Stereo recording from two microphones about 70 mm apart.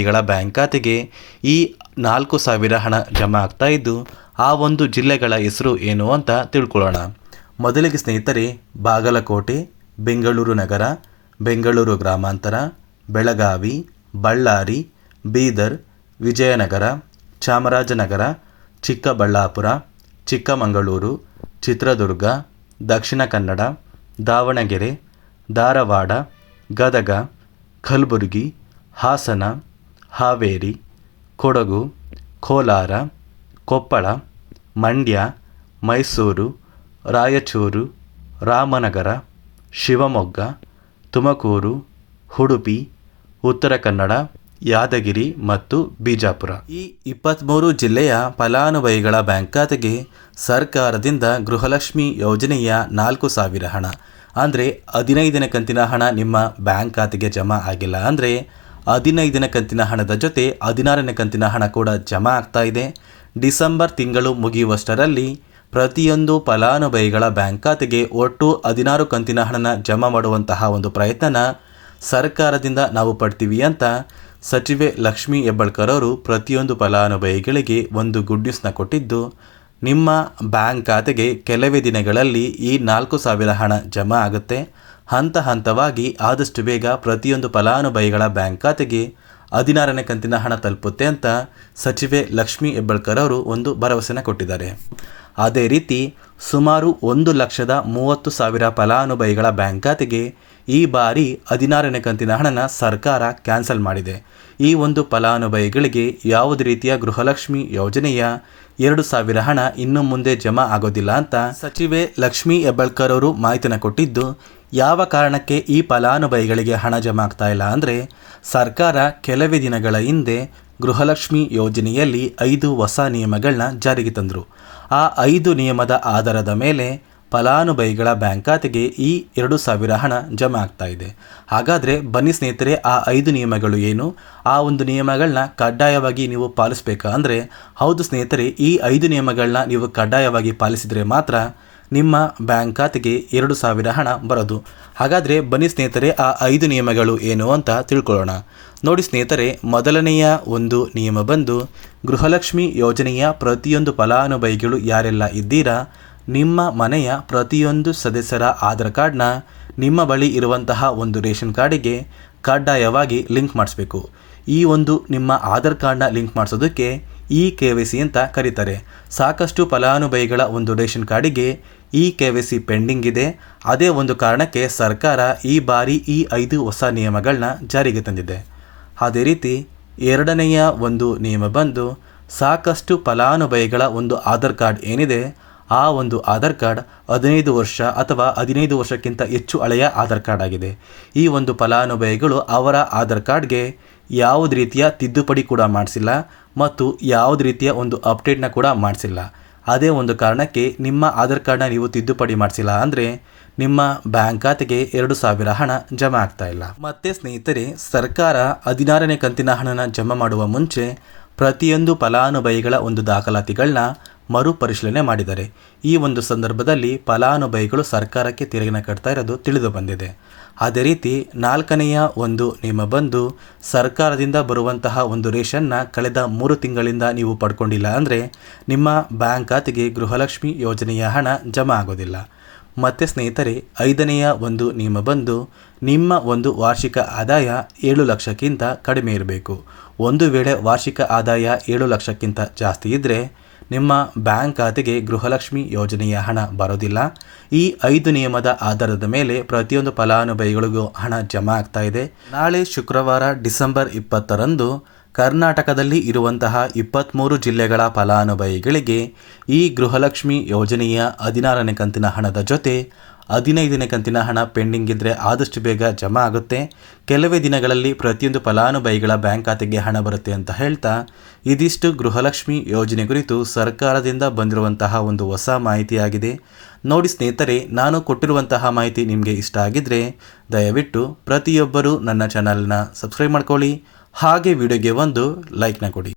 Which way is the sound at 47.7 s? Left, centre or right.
Left.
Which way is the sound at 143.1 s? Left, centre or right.
Left.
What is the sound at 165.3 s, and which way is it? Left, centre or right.
Speech, left.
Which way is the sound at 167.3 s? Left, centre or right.
Left.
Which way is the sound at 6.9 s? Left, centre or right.
Left.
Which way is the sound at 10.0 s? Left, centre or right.
Left.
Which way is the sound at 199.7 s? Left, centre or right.
Left.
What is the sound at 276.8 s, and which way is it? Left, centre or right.
Speech, left.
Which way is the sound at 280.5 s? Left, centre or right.
Left.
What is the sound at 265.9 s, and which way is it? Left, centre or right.
Speech, left.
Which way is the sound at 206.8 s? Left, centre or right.
Left.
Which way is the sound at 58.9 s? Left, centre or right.
Left.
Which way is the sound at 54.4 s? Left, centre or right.
Left.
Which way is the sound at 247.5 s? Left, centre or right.
Left.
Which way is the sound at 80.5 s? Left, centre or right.
Left.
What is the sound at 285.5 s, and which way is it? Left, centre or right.
Speech, left.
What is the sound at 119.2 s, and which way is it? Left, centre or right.
Speech, left.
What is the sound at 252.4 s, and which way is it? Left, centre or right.
Speech, left.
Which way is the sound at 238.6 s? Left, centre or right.
Left.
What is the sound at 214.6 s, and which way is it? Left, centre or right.
Speech, left.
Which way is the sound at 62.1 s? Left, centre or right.
Left.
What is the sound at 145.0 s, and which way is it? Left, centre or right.
Speech, left.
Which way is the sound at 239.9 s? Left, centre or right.
Left.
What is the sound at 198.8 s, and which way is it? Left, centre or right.
Speech, left.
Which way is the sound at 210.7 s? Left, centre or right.
Left.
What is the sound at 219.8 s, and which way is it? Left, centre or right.
Speech, left.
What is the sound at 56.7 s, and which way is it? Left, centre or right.
Speech, left.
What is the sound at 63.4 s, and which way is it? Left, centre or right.
Speech, left.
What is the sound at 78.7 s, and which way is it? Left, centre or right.
Speech, left.